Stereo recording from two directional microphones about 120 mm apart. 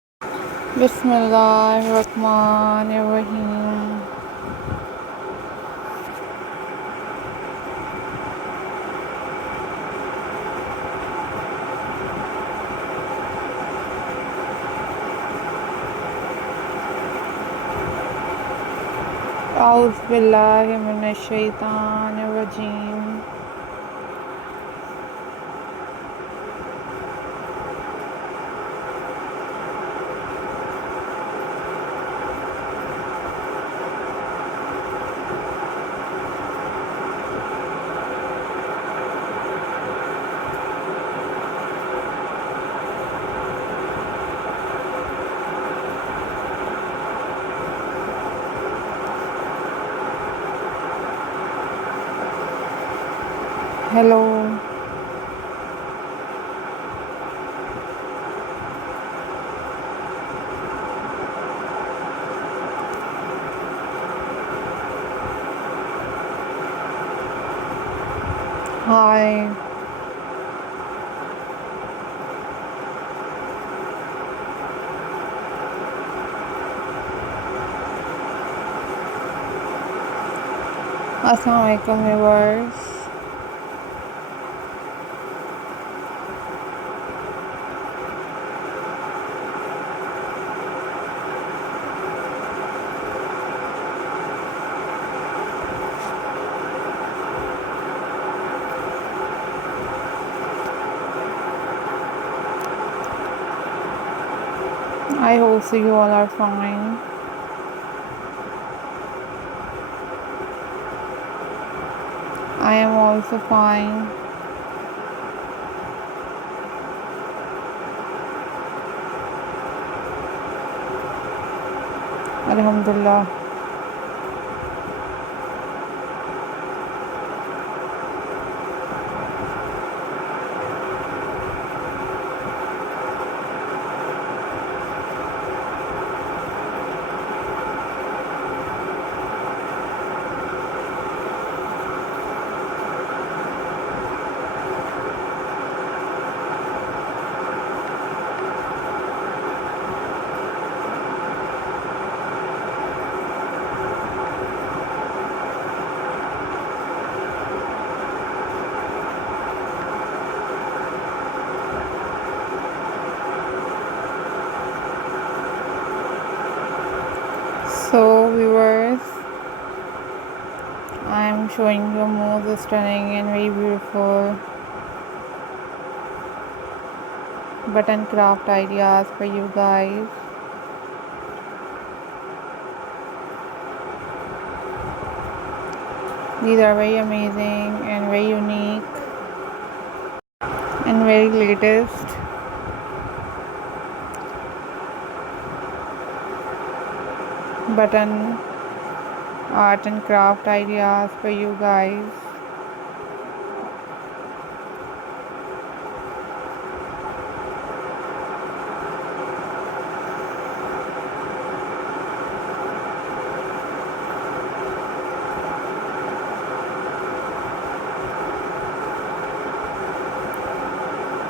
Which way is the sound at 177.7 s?
90° right.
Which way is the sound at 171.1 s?
90° right.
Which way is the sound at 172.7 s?
85° right.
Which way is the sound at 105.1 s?
90° right.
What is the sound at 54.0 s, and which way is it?
Speech, 90° right.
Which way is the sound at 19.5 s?
70° right (ahead or behind).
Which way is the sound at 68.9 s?
90° right.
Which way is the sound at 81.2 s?
90° right.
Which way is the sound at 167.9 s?
90° right.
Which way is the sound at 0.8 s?
55° right (ahead or behind).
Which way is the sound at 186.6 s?
90° right.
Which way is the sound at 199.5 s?
90° right.